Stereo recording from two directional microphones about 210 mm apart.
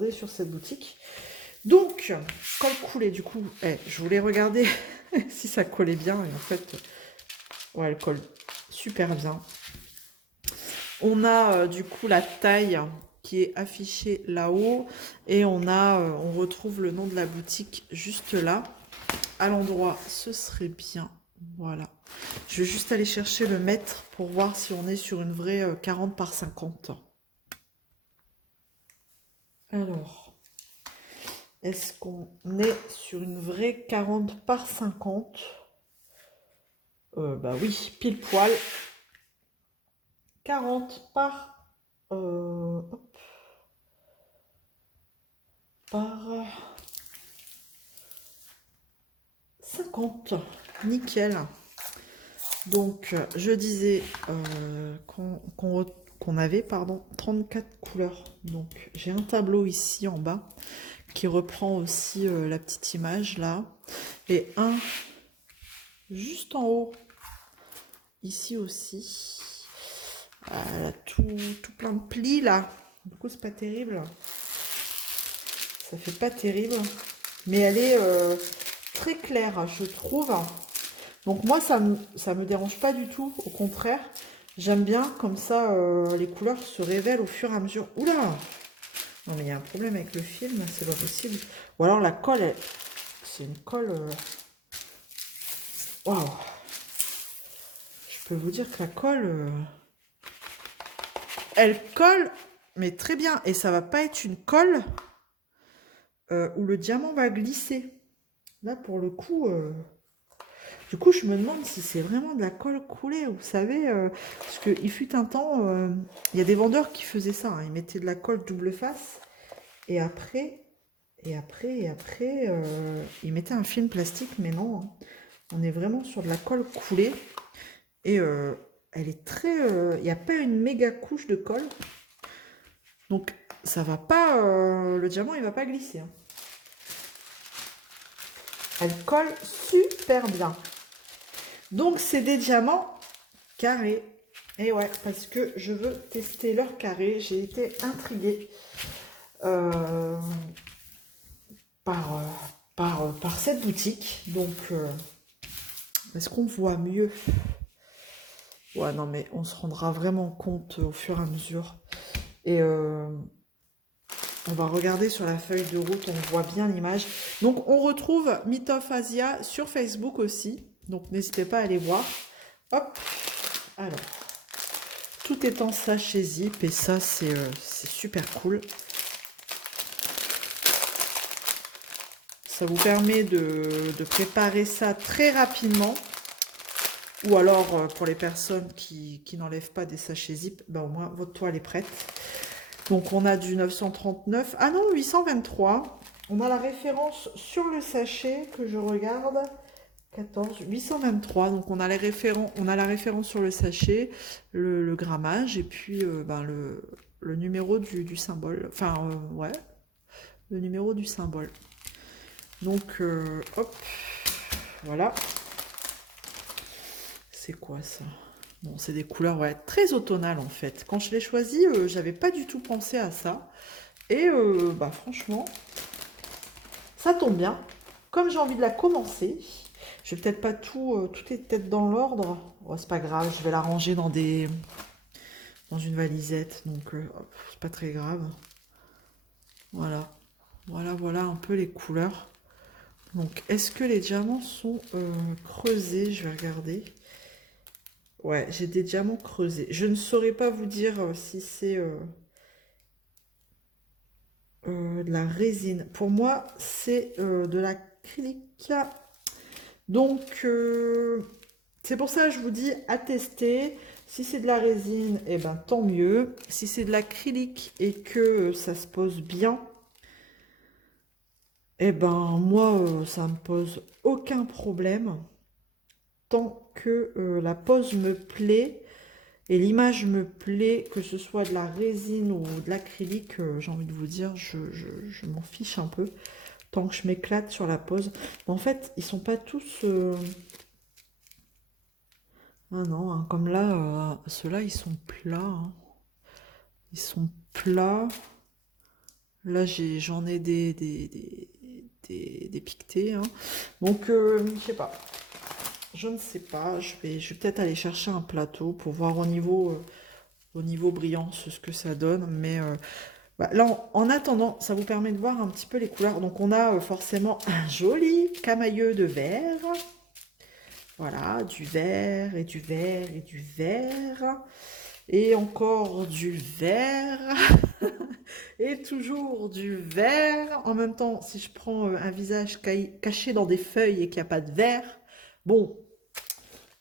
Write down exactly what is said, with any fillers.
sur cette boutique. Donc, quand coulait, du coup, eh, je voulais regarder si ça collait bien. Et en fait, ouais, elle colle super bien. On a euh, du coup la taille qui est affichée là-haut. Et on a, euh, on retrouve le nom de la boutique juste là. À l'endroit, ce serait bien. Voilà. Je vais juste aller chercher le mètre pour voir si on est sur une vraie euh, quarante par cinquante. Alors, est-ce qu'on est sur une vraie quarante par cinquante? euh, Bah oui, pile poil. quarante par... Euh, hop, par... cinquante. Nickel. Donc, je disais euh, qu'on qu'on qu'on avait pardon, trente-quatre couleurs. Donc, j'ai un tableau ici en bas qui reprend aussi euh, la petite image là. Et un juste en haut, ici aussi. Voilà, tout, tout plein de plis là. Du coup, c'est pas terrible. Ça fait pas terrible. Mais elle est euh, très claire, je trouve. Donc, moi, ça me, ça me dérange pas du tout. Au contraire. J'aime bien, comme ça, euh, les couleurs se révèlent au fur et à mesure. Oula! Non, mais il y a un problème avec le film, c'est pas possible. Ou alors la colle, elle... c'est une colle... Waouh! Wow. Je peux vous dire que la colle... Euh... Elle colle, mais très bien. Et ça va pas être une colle euh, où le diamant va glisser. Là, pour le coup... Euh... Du coup, je me demande si c'est vraiment de la colle coulée, vous savez, euh, parce qu'il fut un temps, euh, il y a des vendeurs qui faisaient ça, hein, ils mettaient de la colle double face, et après, et après, et après, euh, ils mettaient un film plastique, mais non, hein, on est vraiment sur de la colle coulée, et euh, elle est très, euh, il n'y a pas une méga couche de colle, donc ça va pas, euh, le diamant, il va pas glisser. Hein. Elle colle super bien. Donc, c'est des diamants carrés. Et ouais, parce que je veux tester leur carré. J'ai été intriguée euh, par, euh, par, euh, par cette boutique. Donc, euh, est-ce qu'on voit mieux? Ouais, non, mais on se rendra vraiment compte au fur et à mesure. Et euh, on va regarder sur la feuille de route. On voit bien l'image. Donc, on retrouve Myth of Asia sur Facebook aussi. Donc, n'hésitez pas à aller voir. Hop. Alors, tout est en sachet zip. Et ça, c'est euh, super cool. Ça vous permet de, de préparer ça très rapidement. Ou alors, pour les personnes qui, qui n'enlèvent pas des sachets zip, ben au moins, votre toile est prête. Donc, on a du neuf cent trente-neuf. Ah non, huit cent vingt-trois. On a la référence sur le sachet que je regarde. quatorze, huit cent vingt-trois. Donc, on a, les référents, on a la référence sur le sachet, le, le grammage et puis euh, ben, le, le numéro du, du symbole. Enfin, euh, ouais, le numéro du symbole. Donc, euh, hop, voilà. C'est quoi ça? Bon, c'est des couleurs ouais, très automnales en fait. Quand je l'ai choisi, euh, j'avais pas du tout pensé à ça. Et euh, bah franchement, ça tombe bien. Comme j'ai envie de la commencer, je vais peut-être pas tout, euh, tout est peut-être dans l'ordre. Oh, c'est pas grave, je vais la ranger dans des, dans une valisette. Donc euh, c'est pas très grave. Voilà, voilà, voilà un peu les couleurs. Donc, est-ce que les diamants sont euh, creusés? Je vais regarder. Ouais, j'ai des diamants creusés. Je ne saurais pas vous dire euh, si c'est euh, euh, de la résine. Pour moi, c'est euh, de l'acrylique. Donc, euh, c'est pour ça que je vous dis à tester. Si c'est de la résine, eh ben, tant mieux. Si c'est de l'acrylique et que ça se pose bien, eh ben, moi, euh, ça ne me pose aucun problème. Tant que euh, la pose me plaît et l'image me plaît, que ce soit de la résine ou de l'acrylique, euh, j'ai envie de vous dire, je, je, je m'en fiche un peu. Tant que je m'éclate sur la pose. En fait, ils sont pas tous... Euh... Ah non, hein, comme là, euh, ceux-là, ils sont plats. Hein. Ils sont plats. Là, j'en ai, ai des, des, des, des, des piquetés. Hein. Donc, euh, je sais pas. Je ne sais pas, je vais, je vais peut-être aller chercher un plateau pour voir au niveau, euh, au niveau brillance ce que ça donne. Mais euh, bah, là, en, en attendant, ça vous permet de voir un petit peu les couleurs. Donc, on a euh, forcément un joli camailleux de vert. Voilà, du vert et du vert et du vert. Et encore du vert. Et toujours du vert. En même temps, si je prends euh, un visage caché dans des feuilles et qu'il n'y a pas de vert, bon...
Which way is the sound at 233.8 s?
35° right (ahead or behind).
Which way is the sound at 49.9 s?
35° right (ahead or behind).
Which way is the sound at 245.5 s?
40° right (ahead or behind).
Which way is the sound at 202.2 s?
45° right (ahead or behind).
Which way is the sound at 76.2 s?
30° right (ahead or behind).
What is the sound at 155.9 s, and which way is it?
Speech, 45° right (ahead or behind).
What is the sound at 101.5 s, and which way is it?
A woman's voice, 40° right (ahead or behind).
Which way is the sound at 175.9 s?
40° right (ahead or behind).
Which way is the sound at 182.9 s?
40° right (ahead or behind).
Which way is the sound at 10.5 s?
40° right (ahead or behind).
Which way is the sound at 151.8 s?
15° right (ahead or behind).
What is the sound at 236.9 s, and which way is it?
Speech, 40° right (ahead or behind).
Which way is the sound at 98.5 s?
30° right (ahead or behind).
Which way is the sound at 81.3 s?
20° right (ahead or behind).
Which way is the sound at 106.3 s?
45° right (ahead or behind).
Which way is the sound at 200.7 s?
40° right (ahead or behind).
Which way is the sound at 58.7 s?
35° right (ahead or behind).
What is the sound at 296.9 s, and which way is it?
Speech, 45° right (ahead or behind).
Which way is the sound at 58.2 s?
15° left (ahead or behind).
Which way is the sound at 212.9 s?
45° right (ahead or behind).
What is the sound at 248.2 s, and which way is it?
A woman's voice, 40° right (ahead or behind).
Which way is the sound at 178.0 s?
45° right (ahead or behind).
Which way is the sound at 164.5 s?
35° right (ahead or behind).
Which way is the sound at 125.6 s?
40° right (ahead or behind).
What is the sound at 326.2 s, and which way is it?
Speech, 45° right (ahead or behind).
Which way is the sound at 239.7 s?
45° right (ahead or behind).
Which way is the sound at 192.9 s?
45° right (ahead or behind).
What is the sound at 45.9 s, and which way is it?
Speech, 30° right (ahead or behind).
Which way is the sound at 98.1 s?
25° right (ahead or behind).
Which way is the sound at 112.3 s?
45° right (ahead or behind).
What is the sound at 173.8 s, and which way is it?
Speech, 30° right (ahead or behind).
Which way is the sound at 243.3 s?
45° right (ahead or behind).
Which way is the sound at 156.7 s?
25° right (ahead or behind).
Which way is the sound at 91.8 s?
35° right (ahead or behind).